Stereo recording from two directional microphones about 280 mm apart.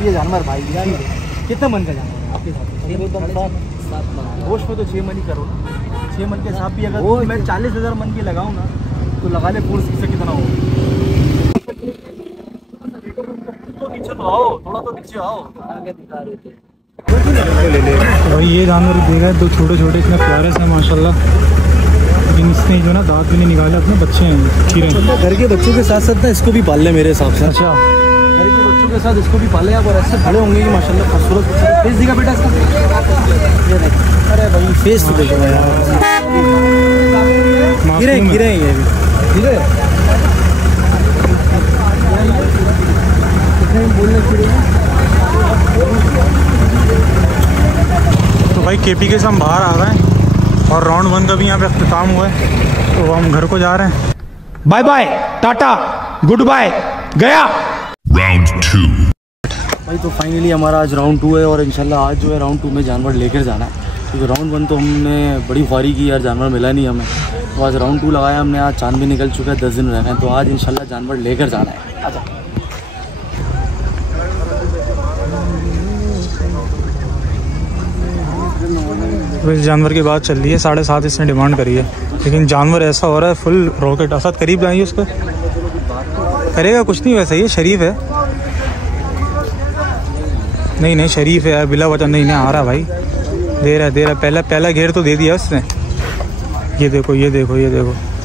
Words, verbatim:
ये जानवर भाई कितने मन का जानवर है आपके साथ? गोश्त में तो छः मन ही करो, छः मन के हिसाब भी अगर वो मैं चालीस हज़ार मन की लगाऊँ ना तो लगा ले फोर्स से कितना हो। तो नीचे तो आओ, थोड़ा तो नीचे आओ, आगे दिखा रहे थे भाई। ये जानवर देख रहे हैं, दो छोटे छोटे इतने प्यारे से माशाल्लाह, लेकिन इसने जो ना दांत भी नहीं निकाले, अपने बच्चे हैं खीरे। घर के बच्चों के साथ साथ ना इसको भी पाल ले मेरे हिसाब से। अच्छा, घर के बच्चों के साथ इसको भी पाले आप, और ऐसे बड़े होंगे कि माशाल्लाह खूबसूरत। फेस दिखा बेटा इसका, अरे भाई फेस तो देखो यार, खीरे खीरे हैं ये भी, ठीक है। तो भाई केपी के से हम बाहर आ गए और राउंड वन का भी यहाँ पे अख्तिताम हुआ है, तो हम घर को जा रहे हैं। Bye bye, Tata, good bye, गया। राउंड टू भाई, तो फाइनली हमारा आज राउंड टू है, और इंशाल्लाह आज जो है राउंड टू में जानवर लेकर जाना है, क्योंकि राउंड वन तो हमने बड़ी ख्वारी की यार, जानवर मिला नहीं हमें। तो आज राउंड टू लगाया हमने, आज चांद भी निकल चुका है, दस दिन रह गए, तो आज इंशाल्लाह जानवर लेकर जाना है। आजा तो इस जानवर की बात चल रही है, साढ़े सात इसने डिमांड करी है, लेकिन जानवर ऐसा हो रहा है फुल रॉकेट। असद करीब जाएंगे उस पर, करेगा कुछ नहीं, वैसे ये शरीफ है। नहीं नहीं शरीफ है यार, बिला वजह नहीं नहीं आ रहा भाई, दे रहा है दे रहा है। पहला पहला घेर तो दे दिया उसने। ये देखो ये देखो ये देखो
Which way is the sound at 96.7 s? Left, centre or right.
Centre.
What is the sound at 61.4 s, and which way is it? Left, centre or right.
Speech, left.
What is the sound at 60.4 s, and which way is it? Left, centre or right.
Speech, centre.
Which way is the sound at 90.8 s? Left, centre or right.
Centre.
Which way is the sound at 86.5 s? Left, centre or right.
Centre.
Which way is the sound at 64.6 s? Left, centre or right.
Left.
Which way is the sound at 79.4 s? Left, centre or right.
Centre.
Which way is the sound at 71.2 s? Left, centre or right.
Left.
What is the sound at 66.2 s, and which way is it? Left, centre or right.
Speech, centre.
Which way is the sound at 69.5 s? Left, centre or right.
Centre.